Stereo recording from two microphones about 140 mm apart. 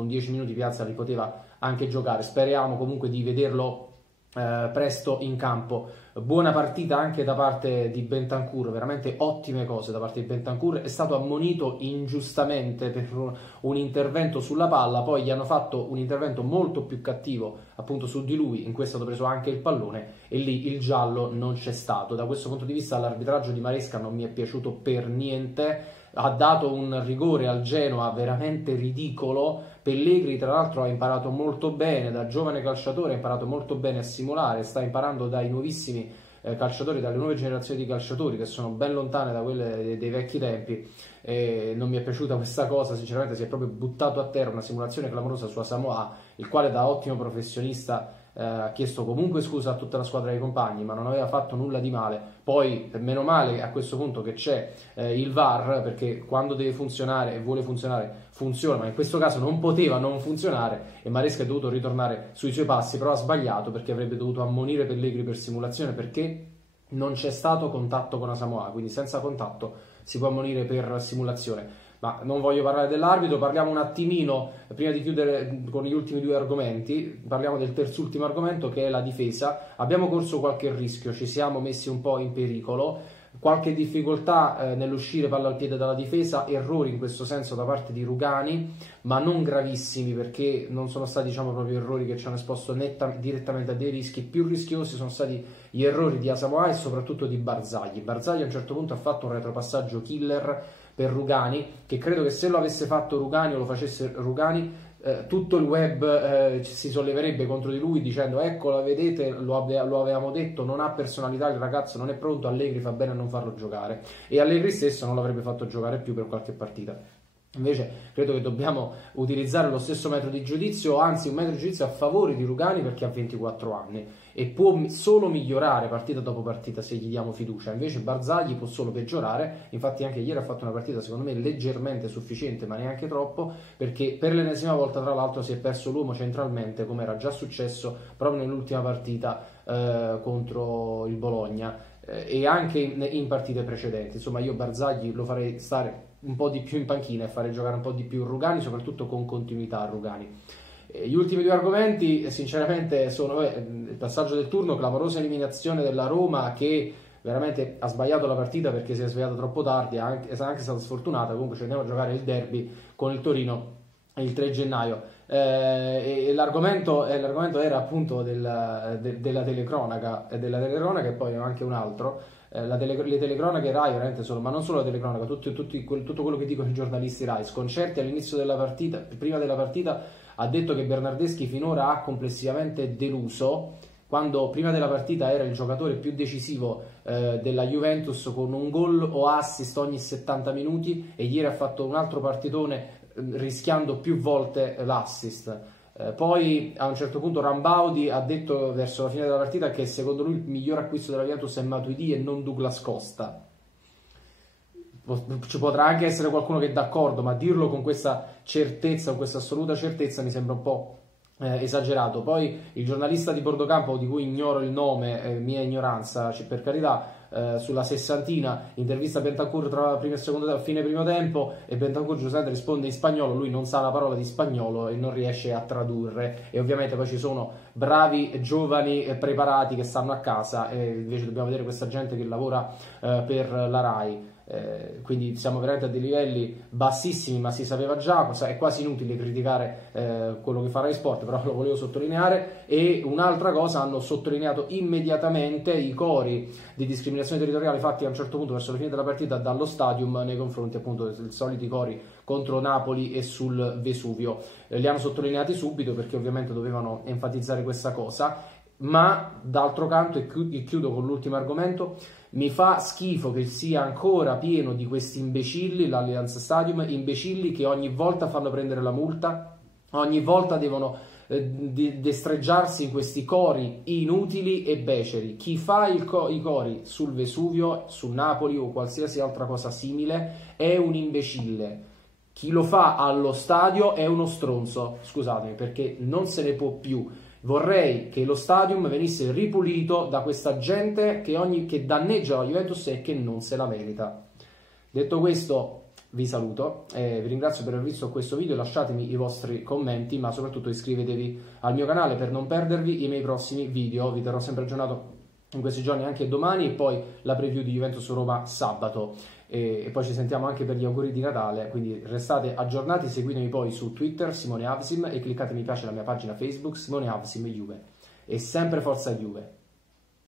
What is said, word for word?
con dieci minuti Piazza li poteva anche giocare. Speriamo comunque di vederlo eh, presto in campo. Buona partita anche da parte di Bentancur, veramente ottime cose da parte di Bentancur. È stato ammonito ingiustamente per un intervento sulla palla, poi gli hanno fatto un intervento molto più cattivo appunto su di lui, in cui è stato preso anche il pallone e lì il giallo non c'è stato. Da questo punto di vista l'arbitraggio di Maresca non mi è piaciuto per niente, ha dato un rigore al Genoa veramente ridicolo. Pellegrini tra l'altro ha imparato molto bene, da giovane calciatore ha imparato molto bene a simulare, sta imparando dai nuovissimi eh, calciatori, dalle nuove generazioni di calciatori che sono ben lontane da quelle dei, dei vecchi tempi. E non mi è piaciuta questa cosa, sinceramente si è proprio buttato a terra una simulazione clamorosa su Asamoah, il quale da ottimo professionista eh, ha chiesto comunque scusa a tutta la squadra dei compagni, ma non aveva fatto nulla di male. Poi meno male a questo punto che c'è eh, il V A R, perché quando deve funzionare e vuole funzionare funziona, ma in questo caso non poteva non funzionare e Maresca è dovuto ritornare sui suoi passi, però ha sbagliato perché avrebbe dovuto ammonire Pellegrini per simulazione, perché non c'è stato contatto con Asamoah, quindi senza contatto si può ammonire per simulazione. Ma non voglio parlare dell'arbitro, parliamo un attimino, prima di chiudere con gli ultimi due argomenti, parliamo del terzultimo argomento che è la difesa. Abbiamo corso qualche rischio, ci siamo messi un po' in pericolo, qualche difficoltà eh, nell'uscire palla al piede dalla difesa, errori in questo senso da parte di Rugani, ma non gravissimi, perché non sono stati diciamo proprio errori che ci hanno esposto netta, direttamente a dei rischi. Più rischiosi sono stati gli errori di Asamoah e soprattutto di Barzagli. Barzagli a un certo punto ha fatto un retropassaggio killer per Rugani, che credo che se lo avesse fatto Rugani o lo facesse Rugani, eh, tutto il web eh, si solleverebbe contro di lui dicendo eccola, vedete, lo, ave lo avevamo detto, non ha personalità il ragazzo, non è pronto, Allegri fa bene a non farlo giocare, e Allegri stesso non l'avrebbe fatto giocare più per qualche partita. Invece credo che dobbiamo utilizzare lo stesso metodo di giudizio, anzi un metodo di giudizio a favore di Rugani, perché ha ventiquattro anni e può solo migliorare partita dopo partita se gli diamo fiducia. Invece Barzagli può solo peggiorare, infatti anche ieri ha fatto una partita secondo me leggermente sufficiente, ma neanche troppo, perché per l'ennesima volta tra l'altro si è perso l'uomo centralmente, come era già successo proprio nell'ultima partita eh, contro il Bologna eh, e anche in, in partite precedenti. Insomma, io Barzagli lo farei stare un po' di più in panchina e fare giocare un po' di più Rugani, soprattutto con continuità a Rugani. Gli ultimi due argomenti sinceramente sono eh, il passaggio del turno, clamorosa eliminazione della Roma, che veramente ha sbagliato la partita perché si è svegliata troppo tardi, è anche, è anche stata sfortunata. Comunque ci andiamo a giocare il derby con il Torino il tre gennaio. Eh, e l'argomento, eh, l'argomento era appunto del, de, della telecronaca, e della telecronaca e poi anche un altro. Eh, la tele, le telecronache Rai veramente sono, ma non solo la telecronaca, tutti, tutti, tutto quello che dicono i giornalisti Rai. Sconcerti all'inizio della partita, prima della partita ha detto che Bernardeschi finora ha complessivamente deluso, quando prima della partita era il giocatore più decisivo eh, della Juventus, con un gol o assist ogni settanta minuti, e ieri ha fatto un altro partitone rischiando più volte l'assist. Eh, poi a un certo punto Rambaudi ha detto verso la fine della partita che secondo lui il miglior acquisto della Juventus è Matuidi e non Douglas Costa. Ci potrà anche essere qualcuno che è d'accordo, ma dirlo con questa certezza, con questa assoluta certezza, mi sembra un po' eh, esagerato. Poi il giornalista di Bordocampo, di cui ignoro il nome, eh, mia ignoranza, per carità, Uh, sulla sessantina intervista Bentancur tra primo e secondo, fine primo tempo, e Bentancur giustamente risponde in spagnolo, lui non sa una parola di spagnolo e non riesce a tradurre, e ovviamente poi ci sono bravi giovani eh, preparati che stanno a casa, e invece dobbiamo vedere questa gente che lavora uh, per la Rai. Eh, quindi siamo veramente a dei livelli bassissimi, ma si sapeva già, è quasi inutile criticare eh, quello che fa Rai Sport, però lo volevo sottolineare. E un'altra cosa, hanno sottolineato immediatamente i cori di discriminazione territoriale fatti a un certo punto verso la fine della partita dallo Stadium nei confronti appunto dei soliti cori contro Napoli e sul Vesuvio. Eh, li hanno sottolineati subito perché ovviamente dovevano enfatizzare questa cosa. Ma d'altro canto, e chiudo con l'ultimo argomento, mi fa schifo che sia ancora pieno di questi imbecilli, l'Allianz Stadium, imbecilli che ogni volta fanno prendere la multa, ogni volta devono eh, destreggiarsi in questi cori inutili e beceri. Chi fa il co i cori sul Vesuvio, sul Napoli o qualsiasi altra cosa simile è un imbecille. Chi lo fa allo stadio è uno stronzo, scusatemi, perché non se ne può più. Vorrei che lo Stadium venisse ripulito da questa gente che, ogni, che danneggia la Juventus e che non se la merita. Detto questo, vi saluto, eh, vi ringrazio per aver visto questo video, lasciatemi i vostri commenti, ma soprattutto iscrivetevi al mio canale per non perdervi i miei prossimi video. Vi terrò sempre aggiornato in questi giorni, anche domani, e poi la preview di Juventus Roma sabato. E, e poi ci sentiamo anche per gli auguri di Natale, quindi restate aggiornati, seguitemi poi su Twitter, Simone Avsim, e cliccate mi piace alla mia pagina Facebook, Simone Avsim Juve. E sempre forza Juve!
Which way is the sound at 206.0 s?
20° left (ahead or behind).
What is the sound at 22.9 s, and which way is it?
Speech, 15° left (ahead or behind).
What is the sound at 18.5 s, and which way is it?
Speech, 15° left (ahead or behind).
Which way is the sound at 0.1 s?
15° left (ahead or behind).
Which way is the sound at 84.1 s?
15° left (ahead or behind).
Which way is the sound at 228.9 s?
15° left (ahead or behind).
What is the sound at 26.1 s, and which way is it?
Speech, 15° left (ahead or behind).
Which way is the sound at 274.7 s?
15° left (ahead or behind).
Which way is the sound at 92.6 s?
15° left (ahead or behind).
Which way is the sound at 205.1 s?
15° left (ahead or behind).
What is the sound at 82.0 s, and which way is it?
A man's voice, 15° left (ahead or behind).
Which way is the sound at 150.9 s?
15° left (ahead or behind).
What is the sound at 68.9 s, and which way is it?
A man's voice, 15° left (ahead or behind).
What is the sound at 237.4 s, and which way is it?
Speech, 15° left (ahead or behind).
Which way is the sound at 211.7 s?
15° left (ahead or behind).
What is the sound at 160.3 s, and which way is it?
Speech, 15° left (ahead or behind).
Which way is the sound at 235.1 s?
15° left (ahead or behind).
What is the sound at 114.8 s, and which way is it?
Speech, 15° left (ahead or behind).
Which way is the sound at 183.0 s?
15° left (ahead or behind).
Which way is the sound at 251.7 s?
15° left (ahead or behind).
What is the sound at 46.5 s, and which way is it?
Speech, 15° left (ahead or behind).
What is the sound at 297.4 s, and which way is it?
Speech, 15° left (ahead or behind).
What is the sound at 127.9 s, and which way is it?
Speech, 20° left (ahead or behind).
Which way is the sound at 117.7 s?
15° left (ahead or behind).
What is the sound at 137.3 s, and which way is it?
Speech, 15° left (ahead or behind).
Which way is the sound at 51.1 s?
15° left (ahead or behind).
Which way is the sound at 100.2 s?
15° left (ahead or behind).